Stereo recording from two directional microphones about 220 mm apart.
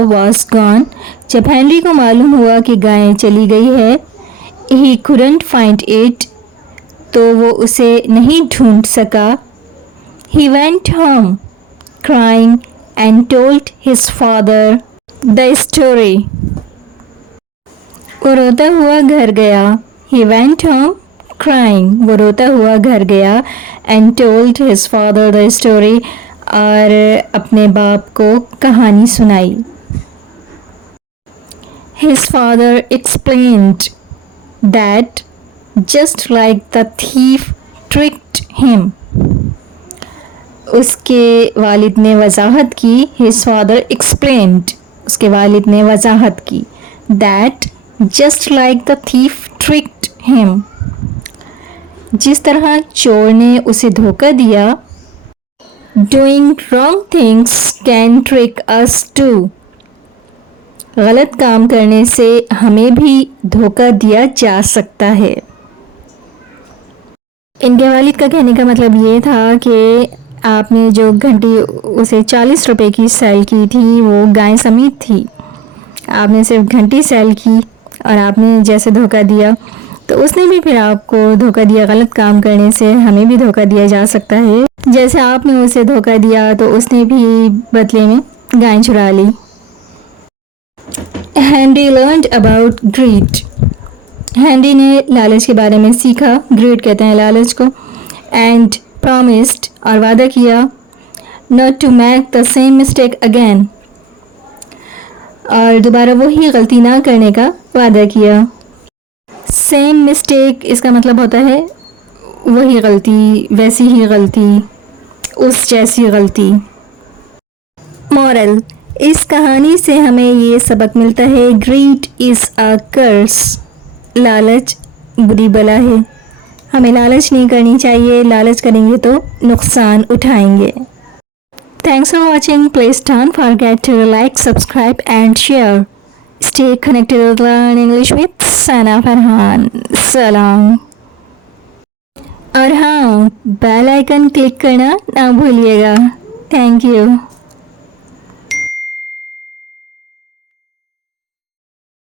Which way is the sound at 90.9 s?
35° right (ahead or behind).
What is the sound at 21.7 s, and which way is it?
Speech, 40° right (ahead or behind).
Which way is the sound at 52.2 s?
40° right (ahead or behind).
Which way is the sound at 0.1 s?
45° right (ahead or behind).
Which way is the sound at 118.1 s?
45° right (ahead or behind).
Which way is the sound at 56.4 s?
45° right (ahead or behind).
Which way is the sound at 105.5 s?
35° right (ahead or behind).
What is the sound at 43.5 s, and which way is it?
Speech, 35° right (ahead or behind).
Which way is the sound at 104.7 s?
35° right (ahead or behind).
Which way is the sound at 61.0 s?
40° right (ahead or behind).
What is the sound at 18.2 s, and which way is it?
Speech, 45° right (ahead or behind).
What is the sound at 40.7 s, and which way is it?
Speech, 40° right (ahead or behind).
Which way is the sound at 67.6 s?
50° right (ahead or behind).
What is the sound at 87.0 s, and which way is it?
A woman's voice, 50° right (ahead or behind).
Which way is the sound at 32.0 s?
45° right (ahead or behind).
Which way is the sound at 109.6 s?
45° right (ahead or behind).